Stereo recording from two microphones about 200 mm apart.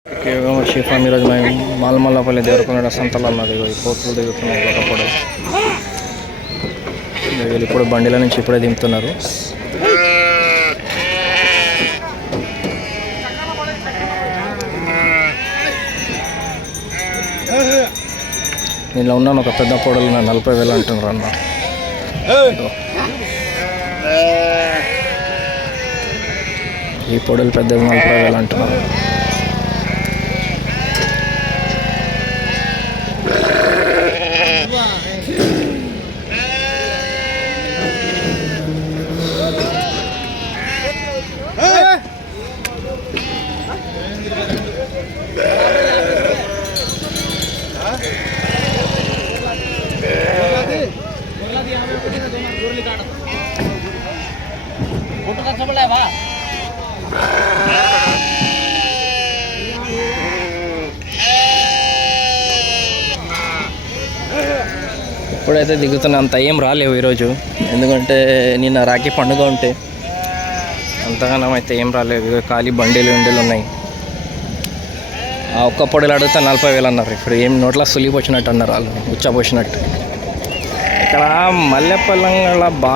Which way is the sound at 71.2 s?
5° left (ahead or behind).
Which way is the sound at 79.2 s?
20° left (ahead or behind).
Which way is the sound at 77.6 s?
25° left (ahead or behind).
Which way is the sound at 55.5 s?
35° right (ahead or behind).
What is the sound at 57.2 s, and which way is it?
Sheep, 35° right (ahead or behind).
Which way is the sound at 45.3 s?
65° right (ahead or behind).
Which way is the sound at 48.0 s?
60° right (ahead or behind).